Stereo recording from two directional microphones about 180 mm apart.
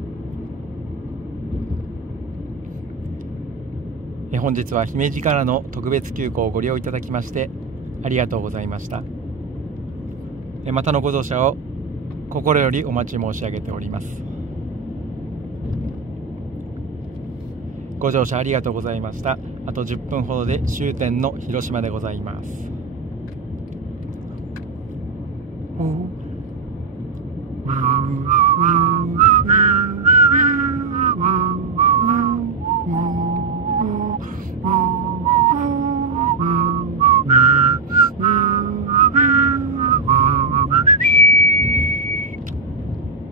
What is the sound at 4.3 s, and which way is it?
Speech, 45° right (ahead or behind).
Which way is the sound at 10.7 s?
40° right (ahead or behind).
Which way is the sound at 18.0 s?
45° right (ahead or behind).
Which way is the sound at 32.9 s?
50° right (ahead or behind).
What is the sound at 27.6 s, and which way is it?
Whistling, 40° right (ahead or behind).